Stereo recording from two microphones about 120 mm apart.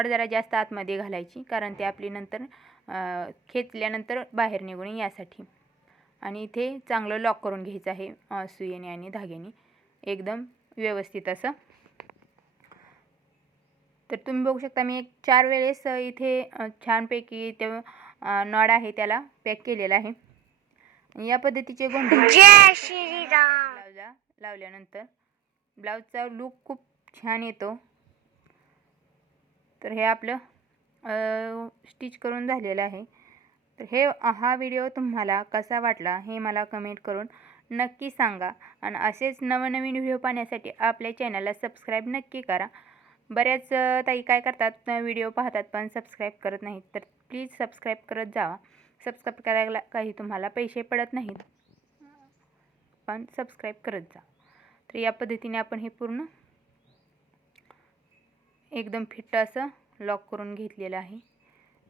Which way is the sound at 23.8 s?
20° right (ahead or behind).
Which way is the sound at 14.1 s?
10° right (ahead or behind).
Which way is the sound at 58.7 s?
10° right (ahead or behind).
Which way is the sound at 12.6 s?
25° right (ahead or behind).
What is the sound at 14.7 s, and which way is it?
A woman's voice, 35° right (ahead or behind).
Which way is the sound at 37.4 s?
15° right (ahead or behind).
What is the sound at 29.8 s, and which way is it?
A woman's voice, 20° right (ahead or behind).